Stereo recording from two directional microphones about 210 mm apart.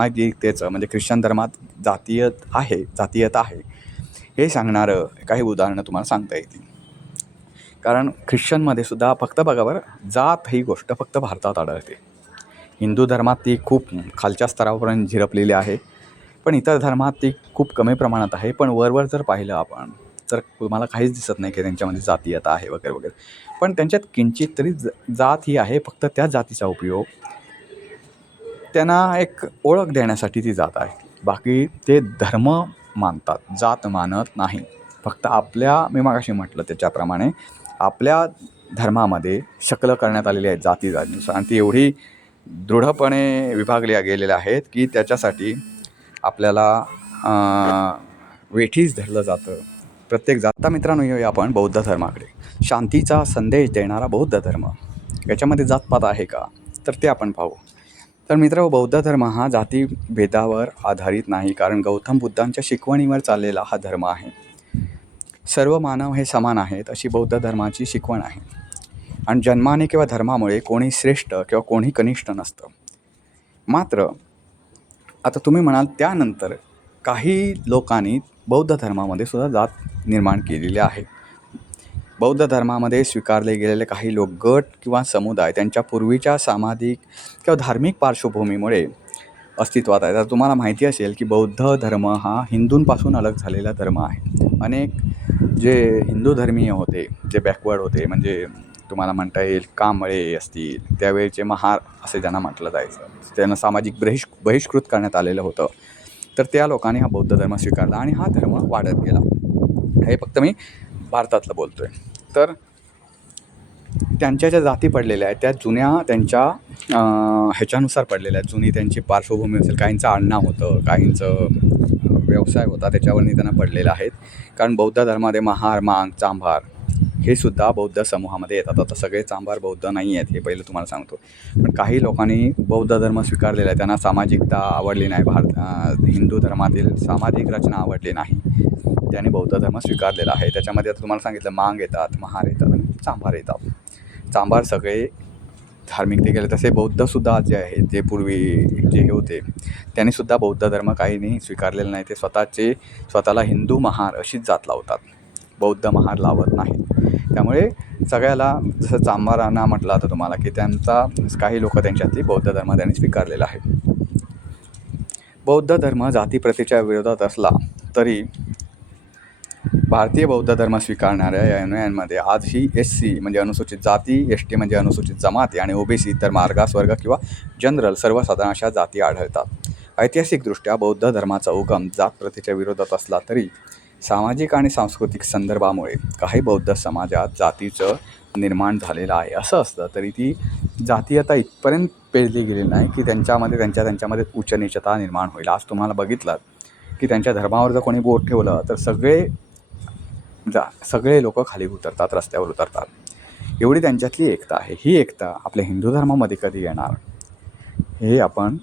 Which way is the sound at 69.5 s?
Centre (ahead or behind).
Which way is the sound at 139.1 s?
5° left (ahead or behind).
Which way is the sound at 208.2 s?
15° left (ahead or behind).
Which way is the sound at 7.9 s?
10° left (ahead or behind).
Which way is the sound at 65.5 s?
Centre (ahead or behind).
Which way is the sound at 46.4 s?
5° right (ahead or behind).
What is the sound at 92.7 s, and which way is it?
Speech, 5° left (ahead or behind).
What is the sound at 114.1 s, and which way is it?
Speech, 5° right (ahead or behind).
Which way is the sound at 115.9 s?
Centre (ahead or behind).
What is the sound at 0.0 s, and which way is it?
Speech, centre (ahead or behind).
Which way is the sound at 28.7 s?
5° left (ahead or behind).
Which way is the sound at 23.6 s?
5° left (ahead or behind).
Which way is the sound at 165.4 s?
10° right (ahead or behind).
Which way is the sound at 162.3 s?
Centre (ahead or behind).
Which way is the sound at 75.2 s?
5° left (ahead or behind).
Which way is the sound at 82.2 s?
Centre (ahead or behind).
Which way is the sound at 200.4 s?
10° left (ahead or behind).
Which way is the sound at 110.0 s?
5° right (ahead or behind).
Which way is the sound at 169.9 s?
5° right (ahead or behind).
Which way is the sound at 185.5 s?
5° right (ahead or behind).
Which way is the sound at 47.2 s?
5° left (ahead or behind).